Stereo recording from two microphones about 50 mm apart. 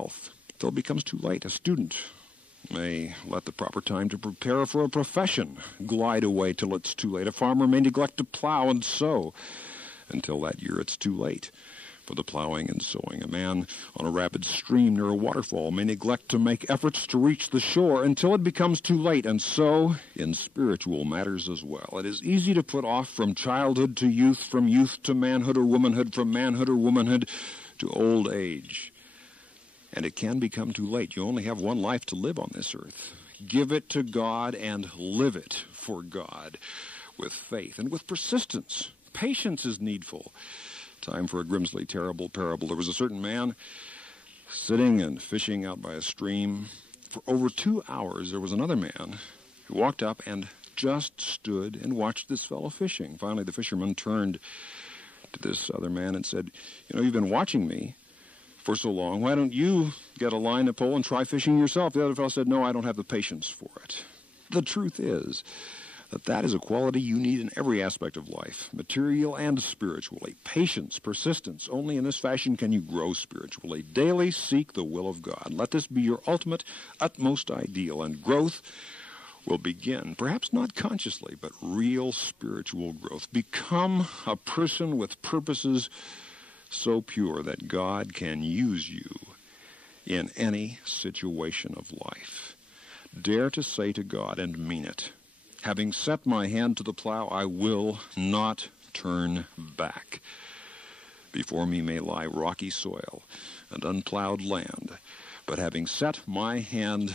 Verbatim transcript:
Till it becomes too late. A student may let the proper time to prepare for a profession glide away till it's too late. A farmer may neglect to plow and sow until that year it's too late for the plowing and sowing. A man on a rapid stream near a waterfall may neglect to make efforts to reach the shore until it becomes too late, and so in spiritual matters as well. It is easy to put off from childhood to youth, from youth to manhood or womanhood, from manhood or womanhood to old age. And it can become too late. You only have one life to live on this earth. Give it to God and live it for God with faith and with persistence. Patience is needful. Time for a grimly terrible parable. There was a certain man sitting and fishing out by a stream. For over two hours, there was another man who walked up and just stood and watched this fellow fishing. Finally, the fisherman turned to this other man and said, "You know, you've been watching me for so long. Why don't you get a line, a pole, and try fishing yourself?" The other fellow said, "No, I don't have the patience for it." The truth is that that is a quality you need in every aspect of life, material and spiritually. Patience, persistence. Only in this fashion can you grow spiritually. Daily seek the will of God. Let this be your ultimate, utmost ideal, and growth will begin, perhaps not consciously, but real spiritual growth. Become a person with purposes so pure that God can use you in any situation of life. Dare to say to God and mean it, "Having set my hand to the plow, I will not turn back. Before me may lie rocky soil and unplowed land, but having set my hand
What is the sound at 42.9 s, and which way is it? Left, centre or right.
Speech, right.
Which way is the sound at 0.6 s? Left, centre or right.
Right.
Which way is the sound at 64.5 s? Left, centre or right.
Right.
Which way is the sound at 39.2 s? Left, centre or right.
Right.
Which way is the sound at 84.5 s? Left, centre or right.
Right.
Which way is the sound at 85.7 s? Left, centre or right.
Centre.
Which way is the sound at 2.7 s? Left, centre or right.
Right.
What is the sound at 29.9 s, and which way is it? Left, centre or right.
Speech, right.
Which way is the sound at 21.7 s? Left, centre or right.
Right.